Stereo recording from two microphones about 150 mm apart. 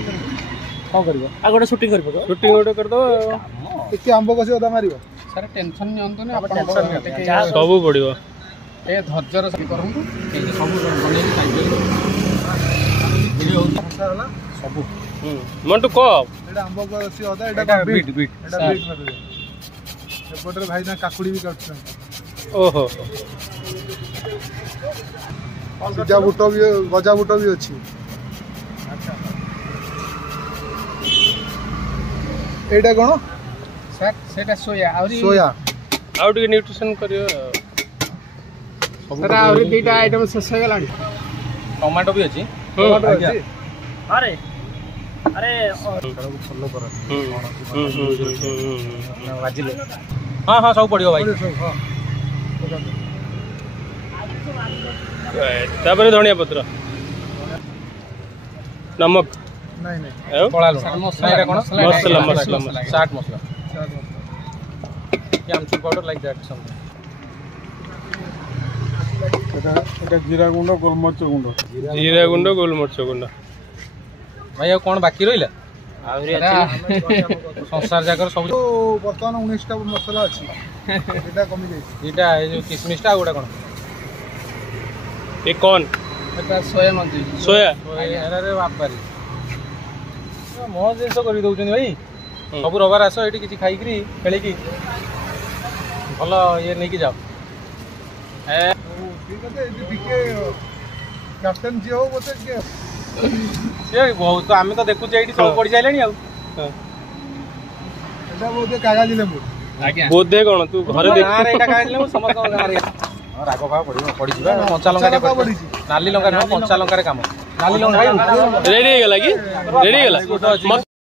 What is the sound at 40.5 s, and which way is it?
Speech, 50° left (ahead or behind).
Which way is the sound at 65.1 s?
5° right (ahead or behind).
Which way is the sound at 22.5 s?
5° left (ahead or behind).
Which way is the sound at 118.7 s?
5° left (ahead or behind).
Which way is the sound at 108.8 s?
5° left (ahead or behind).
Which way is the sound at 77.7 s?
Centre (ahead or behind).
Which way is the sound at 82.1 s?
Centre (ahead or behind).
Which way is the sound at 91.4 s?
5° left (ahead or behind).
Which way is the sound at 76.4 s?
50° left (ahead or behind).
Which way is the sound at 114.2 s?
5° right (ahead or behind).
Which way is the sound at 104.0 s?
Centre (ahead or behind).